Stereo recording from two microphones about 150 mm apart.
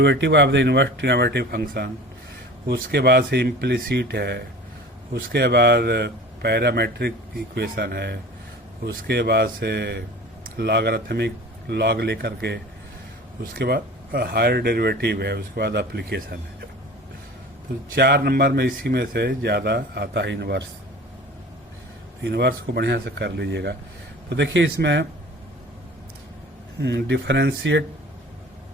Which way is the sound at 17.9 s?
90° right.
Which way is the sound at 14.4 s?
90° right.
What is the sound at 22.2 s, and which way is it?
Speech, 90° right.